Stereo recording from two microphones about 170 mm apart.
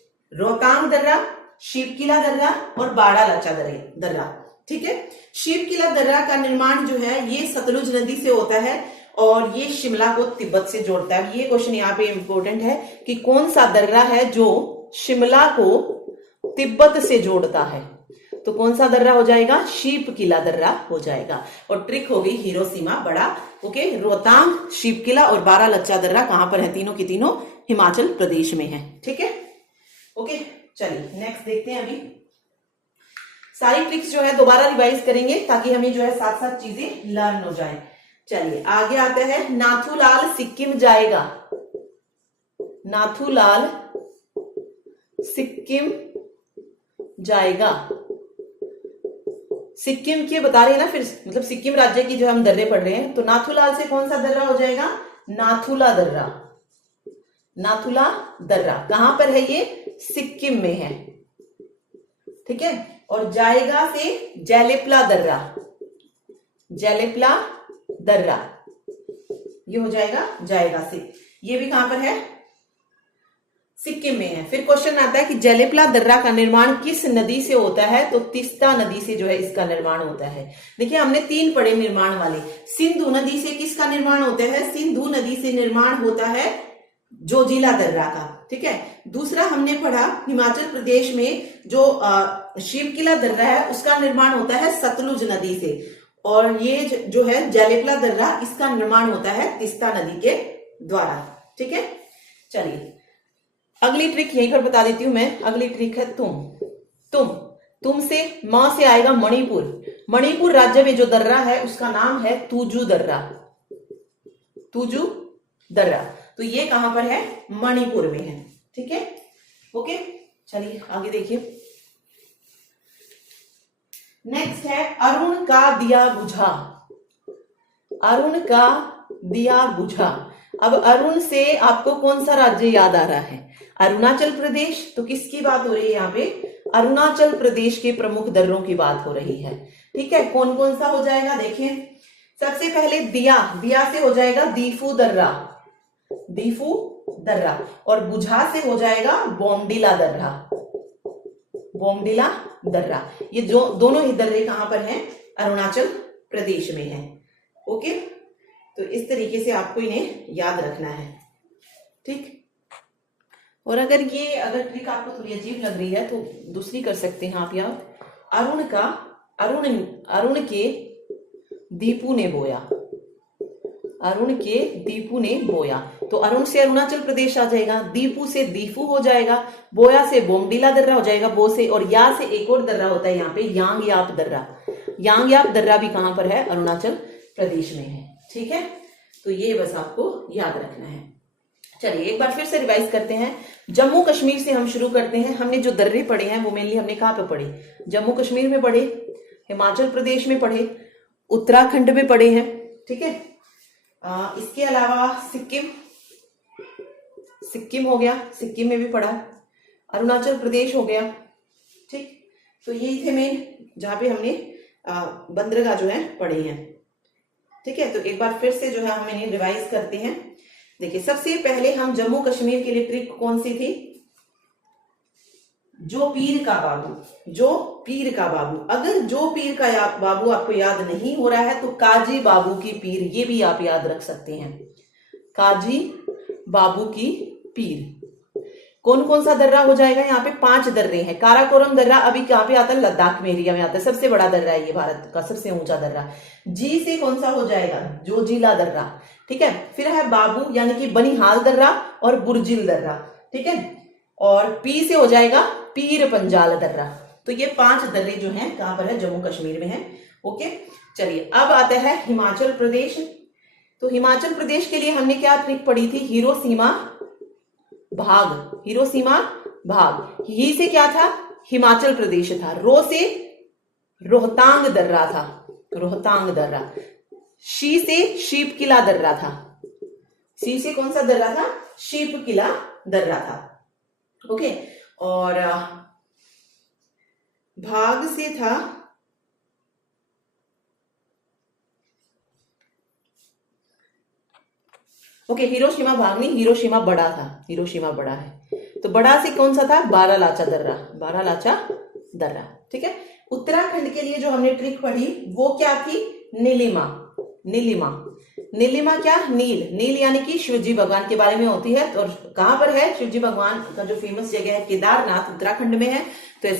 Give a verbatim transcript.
रोहतांग दर्रा, शिव किला दर्रा और बाड़ा लाचा दर्रा। ठीक है, शिव किला दर्रा का निर्माण जो है ये सतलुज नदी से होता है और ये शिमला को तिब्बत से जोड़ता है। ये क्वेश्चन यहाँ पे इंपॉर्टेंट है कि कौन सा दर्रा है जो शिमला को तिब्बत से जोड़ता है, तो कौन सा दर्रा हो जाएगा, शिव किला दर्रा हो जाएगा। और ट्रिक हो गई हिरोशिमा बड़ा। ओके, रोहतांग, शिव किला और बाड़ा लच्चा दर्रा कहां पर है, तीनों की तीनों हिमाचल प्रदेश में है। ठीक है, ओके चलिए नेक्स्ट देखते हैं। अभी सारी ट्रिक्स जो है दोबारा रिवाइज करेंगे ताकि हमें जो है साथ साथ चीजें लर्न हो जाए। चलिए आगे आते हैं, नाथूलाल सिक्किम जाएगा, नाथूलाल सिक्किम जाएगा। सिक्किम के बता रहे हैं ना, फिर मतलब सिक्किम राज्य की जो हम दर्रे पढ़ रहे हैं, तो नाथूलाल से कौन सा दर्रा हो जाएगा, नाथुला दर्रा। नाथुला दर्रा कहां पर है, ये सिक्किम में है। ठीक है, और जाएगा से जैलेपला दर्रा, जैलेपला दर्रा ये हो जाएगा जाएगा से, ये भी कहां पर है, सिक्किम में है। फिर क्वेश्चन आता है कि जैलेपला दर्रा का निर्माण किस नदी से होता है, तो तीस्ता नदी से जो है इसका निर्माण होता है। देखिए हमने तीन पढ़े निर्माण वाले, सिंधु नदी से किसका निर्माण होता है, सिंधु नदी से निर्माण होता है जोजिला दर्रा का। ठीक है, दूसरा हमने पढ़ा हिमाचल प्रदेश में जो शिव किला दर्रा है उसका निर्माण होता है सतलुज नदी से, और ये जो है जैलेपला दर्रा इसका निर्माण होता है तीस्ता नदी के द्वारा। ठीक है, चलिए अगली ट्रिक यहीं पर बता देती हूं मैं। अगली ट्रिक है तुम, तुम तुम से मां से आएगा मणिपुर। मणिपुर राज्य में जो दर्रा है उसका नाम है तुजू दर्रा, तुजू दर्रा। तो ये कहां पर है, मणिपुर में है। ठीक है, ओके चलिए आगे देखिए। नेक्स्ट है अरुण का दिया बुझा, अरुण का दिया बुझा। अब अरुण से आपको कौन सा राज्य याद आ रहा है, अरुणाचल प्रदेश। तो किसकी बात हो रही है यहाँ पे, अरुणाचल प्रदेश के प्रमुख दर्रों की बात हो रही है। ठीक है, कौन कौन सा हो जाएगा देखिए। सबसे पहले दिया, दिया से हो जाएगा दीफू दर्रा, दीफू दर्रा। और बुझा से हो जाएगा बोमडिला दर्रा, बोमडिला दर्रा। ये जो दोनों ही दर्रे कहां पर हैं, अरुणाचल प्रदेश में है। ओके, तो इस तरीके से आपको इन्हें याद रखना है। ठीक। और अगर ये अगर ट्रिक आपको थोड़ी अजीब लग रही है तो दूसरी कर सकते हैं आप यार। अरुण का अरुण अरुण के दीपू ने बोया, अरुण के दीपू ने बोया, तो अरुण से अरुणाचल प्रदेश आ जाएगा, दीपू से दीफू हो जाएगा, बोया से बोमडीला दर्रा हो जाएगा, बो से, और या से एक और दर्रा होता है यहाँ पे यांग याप दर्रा। यांग याप दर्रा भी कहां पर है? अरुणाचल प्रदेश में है। ठीक है, तो ये बस आपको याद रखना है। चलिए एक बार फिर से रिवाइज करते हैं। जम्मू कश्मीर से हम शुरू करते हैं। हमने जो दर्रे पढ़े हैं वो मेनली हमने कहां पे पढ़े? जम्मू कश्मीर में पढ़े, हिमाचल प्रदेश में पढ़े, उत्तराखंड में पढ़े हैं। ठीक है, आ, इसके अलावा सिक्किम सिक्किम हो गया, सिक्किम में भी पढ़ा, अरुणाचल प्रदेश हो गया। ठीक, तो यही थे मेन जहां पे हमने बंदरगाह जो है पढ़े हैं। ठीक है, तो एक बार फिर से जो है हम इन्हें रिवाइज करते हैं। देखिए सबसे पहले हम जम्मू कश्मीर के लिए ट्रिक कौन सी थी? जो पीर का बाबू, जो पीर का बाबू। अगर जो पीर का बाबू आपको याद नहीं हो रहा है तो काजी बाबू की पीर, ये भी आप याद रख सकते हैं। काजी बाबू की पीर। कौन कौन सा दर्रा हो जाएगा? यहाँ पे पांच दर्रे हैं। काराकोरम दर्रा अभी कहां पे आता है? लद्दाख में एरिया में आता है, सबसे बड़ा दर्रा है ये, भारत का सबसे ऊंचा दर्रा। जी से कौन सा हो जाएगा? जोजिला दर्रा। ठीक है, फिर है बाबू यानी कि बनिहाल दर्रा और बुर्जिल दर्रा। ठीक है, और पी से हो जाएगा पीर पंजाल दर्रा। तो ये पांच दर्रे जो हैं कहां पर है? जम्मू कश्मीर में है। ओके, चलिए अब आता है हिमाचल प्रदेश। तो हिमाचल प्रदेश के लिए हमने क्या ट्रिक पढ़ी थी? हिरोशिमा भाग, हिरोशिमा भाग। ही से क्या था? हिमाचल प्रदेश था। रो से रोहतांग दर्रा था, रोहतांग दर्रा। शी से शीप किला दर्रा था। सी से कौन सा दर्रा था? शीप किला दर्रा था। ओके, और भाग से था ओके okay, हिरोशिमा भाग नहीं, हिरोशिमा बड़ा था, हिरोशिमा बड़ा है। तो बड़ा से कौन सा था? बारालाचा दर्रा, बारालाचा दर्रा। ठीक है, उत्तराखंड के लिए जो हमने ट्रिक पढ़ी वो क्या थी? नीलिमा, नीलिमा। नीलिमा क्या? नील, नील यानी कि शिवजी भगवान के बारे में होती है। और कहां पर है शिवजी भगवान का जो फेमस जगह है? केदारनाथ, उत्तराखंड में है। तो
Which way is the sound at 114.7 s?
60° left (ahead or behind).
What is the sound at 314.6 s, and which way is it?
A woman's voice, 60° left (ahead or behind).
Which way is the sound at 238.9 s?
60° left (ahead or behind).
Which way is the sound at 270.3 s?
60° left (ahead or behind).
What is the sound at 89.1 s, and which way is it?
A woman's voice, 45° left (ahead or behind).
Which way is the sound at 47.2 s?
60° left (ahead or behind).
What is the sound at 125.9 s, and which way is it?
A woman's voice, 60° left (ahead or behind).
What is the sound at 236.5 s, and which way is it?
A woman's voice, 55° left (ahead or behind).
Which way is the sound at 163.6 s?
50° left (ahead or behind).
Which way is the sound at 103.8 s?
55° left (ahead or behind).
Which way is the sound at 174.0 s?
60° left (ahead or behind).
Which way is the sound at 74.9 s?
55° left (ahead or behind).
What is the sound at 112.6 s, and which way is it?
A woman's voice, 60° left (ahead or behind).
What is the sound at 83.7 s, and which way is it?
A woman's voice, 45° left (ahead or behind).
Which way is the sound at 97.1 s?
45° left (ahead or behind).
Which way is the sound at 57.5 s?
60° left (ahead or behind).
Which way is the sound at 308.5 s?
65° left (ahead or behind).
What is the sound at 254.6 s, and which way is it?
A woman's voice, 65° left (ahead or behind).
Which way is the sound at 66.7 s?
60° left (ahead or behind).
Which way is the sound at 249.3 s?
60° left (ahead or behind).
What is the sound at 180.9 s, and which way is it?
A woman's voice, 60° left (ahead or behind).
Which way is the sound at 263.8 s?
65° left (ahead or behind).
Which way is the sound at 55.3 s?
60° left (ahead or behind).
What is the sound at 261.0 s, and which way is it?
A woman's voice, 65° left (ahead or behind).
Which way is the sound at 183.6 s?
65° left (ahead or behind).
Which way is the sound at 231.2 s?
65° left (ahead or behind).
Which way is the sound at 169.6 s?
65° left (ahead or behind).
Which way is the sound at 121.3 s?
65° left (ahead or behind).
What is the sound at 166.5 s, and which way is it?
Speech, 65° left (ahead or behind).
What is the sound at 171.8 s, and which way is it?
Speech, 60° left (ahead or behind).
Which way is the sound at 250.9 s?
60° left (ahead or behind).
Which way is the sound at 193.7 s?
65° left (ahead or behind).